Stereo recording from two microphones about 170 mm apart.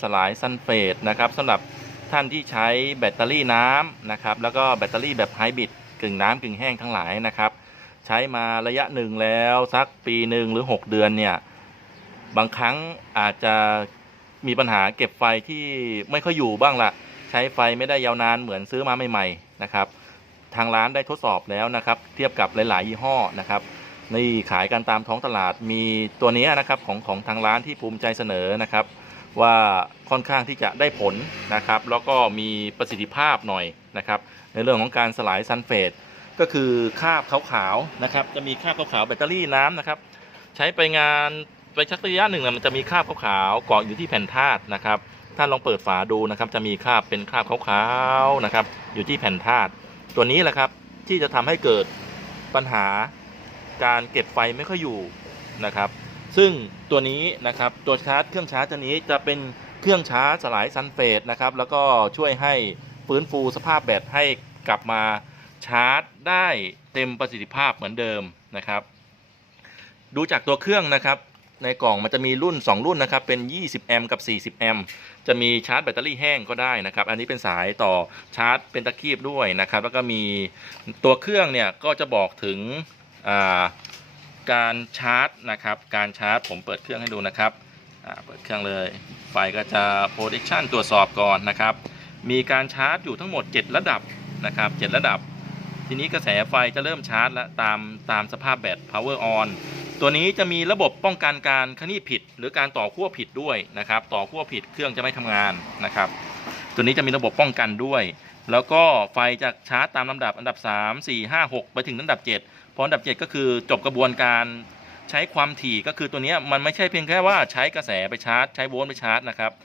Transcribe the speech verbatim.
สลายซัลเฟตนะครับสำหรับท่านที่ใช้แบตเตอรี่น้ำนะครับแล้วก็แบตเตอรี่แบบไฮบริดกึ่งน้ำกึ่งแห้งทั้งหลายนะครับใช้มาระยะหนึ่งแล้วสักปีหนึ่งหรือหกเดือนเนี่ยบางครั้งอาจจะมีปัญหาเก็บไฟที่ไม่ค่อยอยู่บ้างละใช้ไฟไม่ได้ยาวนานเหมือนซื้อมาใหม่ๆนะครับทางร้านได้ทดสอบแล้วนะครับเทียบกับหลายๆยี่ห้อนะครับนี่ขายกันตามท้องตลาดมีตัวนี้นะครับของของทางร้านที่ภูมิใจเสนอนะครับว่าค่อนข้างที่จะได้ผลนะครับแล้วก็มีประสิทธิภาพหน่อยนะครับในเรื่องของการสลายซัลเฟตก็คือคราบขาวๆนะครับจะมีคราบขาวๆแบตเตอรี่น้ำนะครับใช้ไปงานไปชักระยะหนึ่งนะมันจะมีคราบขาวๆเกาะอยู่ที่แผ่นธาตุนะครับท่านลองเปิดฝาดูนะครับจะมีคราบเป็นคราบขาวๆนะครับอยู่ที่แผ่นธาตุตัวนี้แหละครับที่จะทำให้เกิดปัญหาการเก็บไฟไม่ค่อยอยู่นะครับซึ่งตัวนี้นะครับตัวชาร์จเครื่องชาร์จตัวนี้จะเป็นเครื่องชาร์จสลายซัลเฟตนะครับแล้วก็ช่วยให้ฟื้นฟูสภาพแบตให้กลับมาชาร์จได้เต็มประสิทธิภาพเหมือนเดิมนะครับดูจากตัวเครื่องนะครับในกล่องมันจะมีรุ่นสองรุ่นนะครับเป็นยี่สิบแอมป์กับสี่สิบแอมป์จะมีชาร์จแบตเตอรี่แห้งก็ได้นะครับอันนี้เป็นสายต่อชาร์จเป็นตะคีบด้วยนะครับแล้วก็มีตัวเครื่องเนี่ยก็จะบอกถึงการชาร์จนะครับการชาร์จผมเปิดเครื่องให้ดูนะครับเปิดเครื่องเลยไฟก็จะ protection ตรวจสอบก่อนนะครับมีการชาร์จอยู่ทั้งหมดเจ็ดระดับนะครับเจ็ดระดับทีนี้กระแสไฟจะเริ่มชาร์จแล้วตามตามสภาพแบต power on ตัวนี้จะมีระบบป้องกันการขยี้ผิดหรือการต่อขั้วผิดด้วยนะครับต่อขั้วผิดเครื่องจะไม่ทำงานนะครับตัวนี้จะมีระบบป้องกันด้วยแล้วก็ไฟจะชาร์จตามลำดับอันดับสาม สี่ ห้า หกไปถึงอันดับเจ็ดพออันดับเจ็ดก็คือจบกระบวนการใช้ความถี่ก็คือตัวนี้มันไม่ใช่เพียงแค่ว่าใช้กระแสไปชาร์จใช้โวลต์ไปชาร์จนะครับ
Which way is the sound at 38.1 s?
35° right (ahead or behind).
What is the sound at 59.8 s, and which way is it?
Speech, 25° right (ahead or behind).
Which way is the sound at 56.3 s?
25° right (ahead or behind).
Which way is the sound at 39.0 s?
20° right (ahead or behind).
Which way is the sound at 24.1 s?
15° right (ahead or behind).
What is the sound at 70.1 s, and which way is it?
Speech, 10° right (ahead or behind).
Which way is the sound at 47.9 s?
10° right (ahead or behind).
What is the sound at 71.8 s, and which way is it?
Speech, 20° right (ahead or behind).